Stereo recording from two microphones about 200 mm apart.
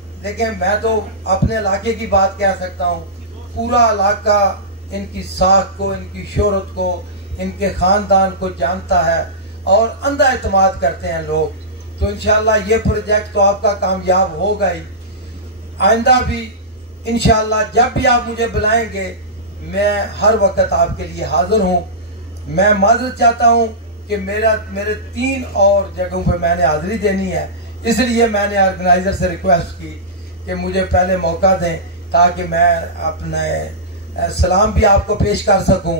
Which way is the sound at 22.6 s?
55° left (ahead or behind).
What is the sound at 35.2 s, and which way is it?
A man's voice, 55° left (ahead or behind).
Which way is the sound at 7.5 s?
55° left (ahead or behind).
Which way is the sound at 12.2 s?
55° left (ahead or behind).